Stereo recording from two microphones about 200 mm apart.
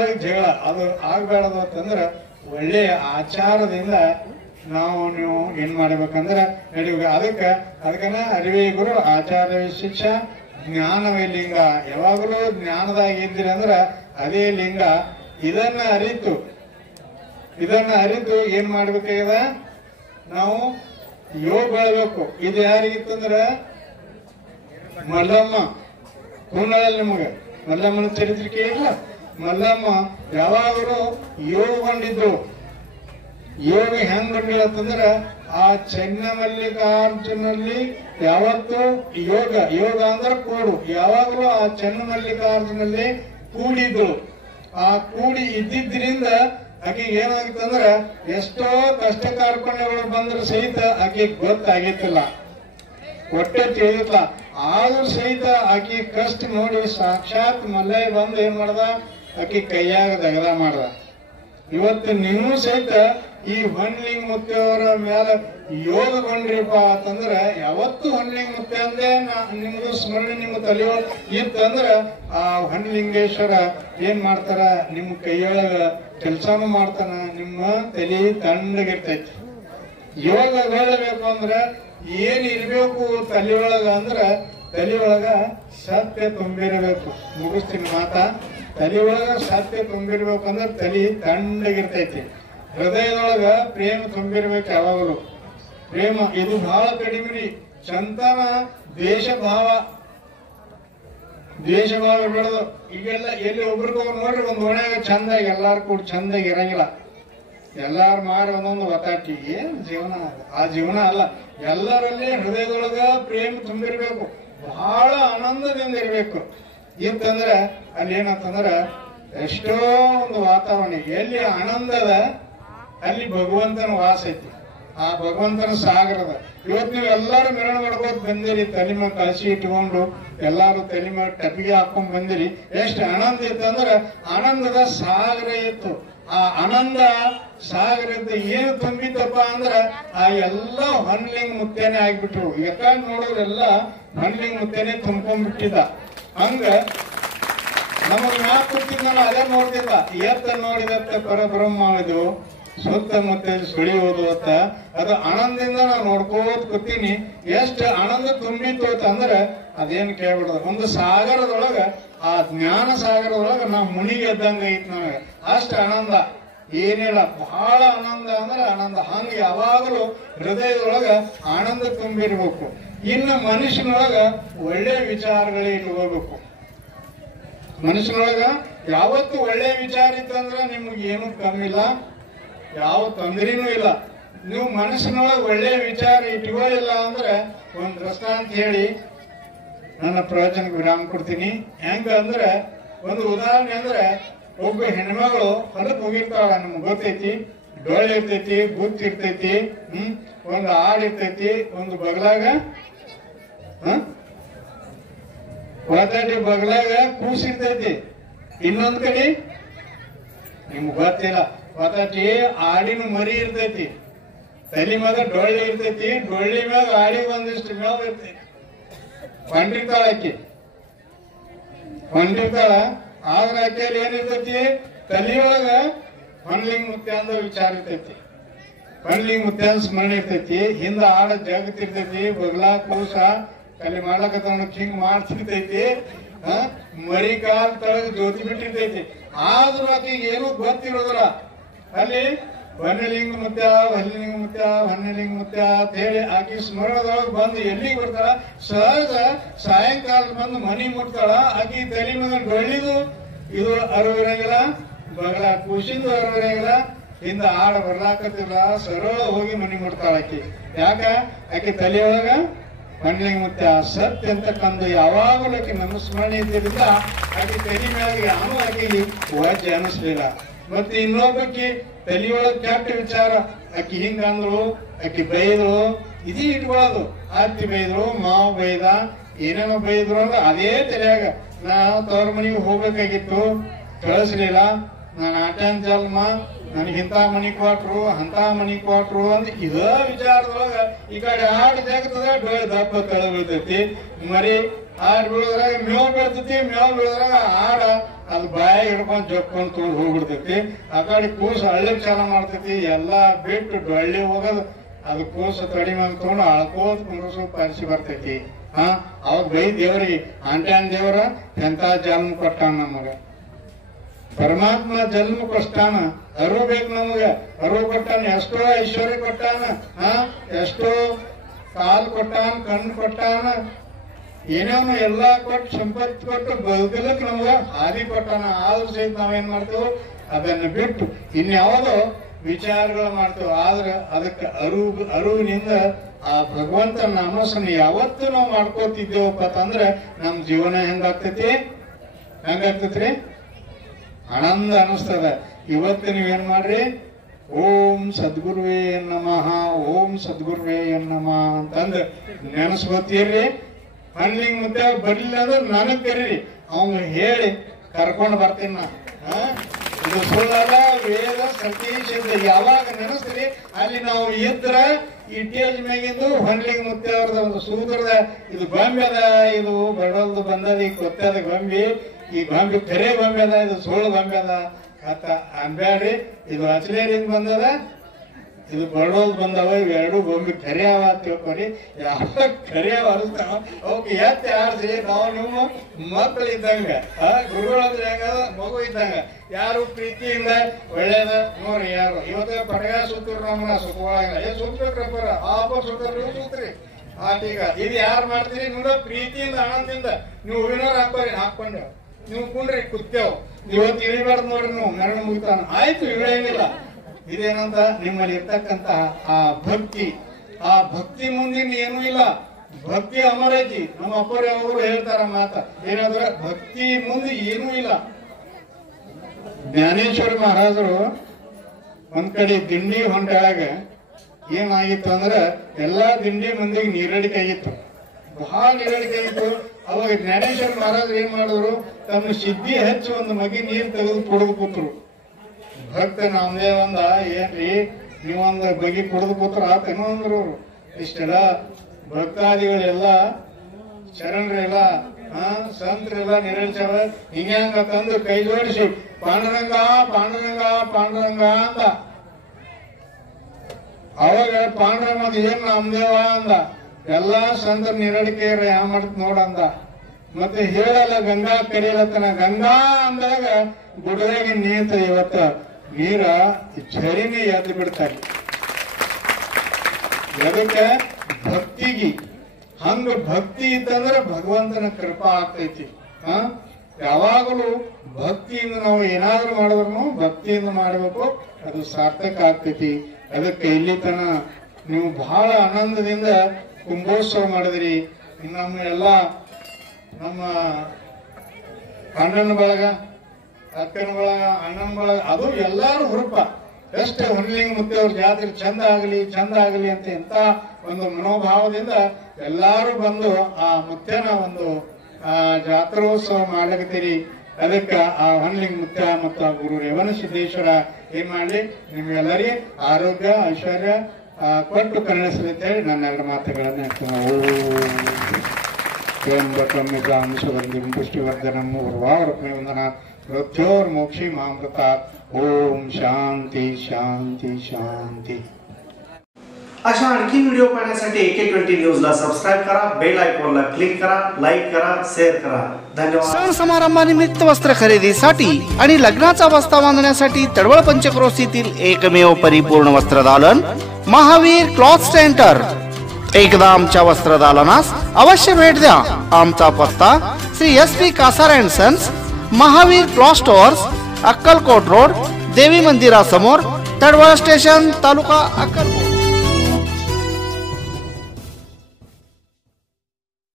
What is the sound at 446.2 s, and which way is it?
Speech, 60° right (ahead or behind).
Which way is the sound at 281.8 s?
60° right (ahead or behind).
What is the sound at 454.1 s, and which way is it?
Speech, 60° right (ahead or behind).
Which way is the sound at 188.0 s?
60° right (ahead or behind).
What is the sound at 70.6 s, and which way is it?
A man's voice, 60° right (ahead or behind).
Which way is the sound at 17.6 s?
60° right (ahead or behind).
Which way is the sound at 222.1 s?
60° right (ahead or behind).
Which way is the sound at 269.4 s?
60° right (ahead or behind).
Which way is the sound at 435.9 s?
60° right (ahead or behind).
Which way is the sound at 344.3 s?
60° right (ahead or behind).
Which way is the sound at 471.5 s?
60° right (ahead or behind).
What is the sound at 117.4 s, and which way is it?
A man's voice, 60° right (ahead or behind).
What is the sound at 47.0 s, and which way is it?
A man's voice, 60° right (ahead or behind).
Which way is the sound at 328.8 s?
60° right (ahead or behind).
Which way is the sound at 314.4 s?
60° right (ahead or behind).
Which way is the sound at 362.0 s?
60° right (ahead or behind).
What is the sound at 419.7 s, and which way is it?
A man's voice, 60° right (ahead or behind).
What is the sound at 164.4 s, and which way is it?
A man's voice, 60° right (ahead or behind).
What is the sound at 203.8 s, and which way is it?
A man's voice, 60° right (ahead or behind).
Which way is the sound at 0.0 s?
60° right (ahead or behind).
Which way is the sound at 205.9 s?
60° right (ahead or behind).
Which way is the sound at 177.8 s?
60° right (ahead or behind).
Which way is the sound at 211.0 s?
60° right (ahead or behind).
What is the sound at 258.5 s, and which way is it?
A man's voice, 60° right (ahead or behind).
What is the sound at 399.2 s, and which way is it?
A man's voice, 60° right (ahead or behind).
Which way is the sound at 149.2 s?
60° right (ahead or behind).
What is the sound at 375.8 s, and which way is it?
Speech, 60° right (ahead or behind).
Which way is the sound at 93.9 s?
60° right (ahead or behind).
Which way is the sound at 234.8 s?
60° right (ahead or behind).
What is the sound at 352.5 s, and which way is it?
Speech, 60° right (ahead or behind).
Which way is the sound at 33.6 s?
60° right (ahead or behind).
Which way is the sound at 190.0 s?
60° right (ahead or behind).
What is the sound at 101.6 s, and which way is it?
A man's voice, 60° right (ahead or behind).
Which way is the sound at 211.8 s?
60° right (ahead or behind).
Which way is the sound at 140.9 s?
60° right (ahead or behind).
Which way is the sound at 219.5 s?
60° right (ahead or behind).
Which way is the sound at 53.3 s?
60° right (ahead or behind).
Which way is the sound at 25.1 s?
60° right (ahead or behind).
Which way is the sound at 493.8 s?
60° right (ahead or behind).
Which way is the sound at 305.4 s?
60° right (ahead or behind).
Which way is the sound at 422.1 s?
60° right (ahead or behind).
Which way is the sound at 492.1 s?
60° right (ahead or behind).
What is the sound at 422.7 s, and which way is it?
Speech, 60° right (ahead or behind).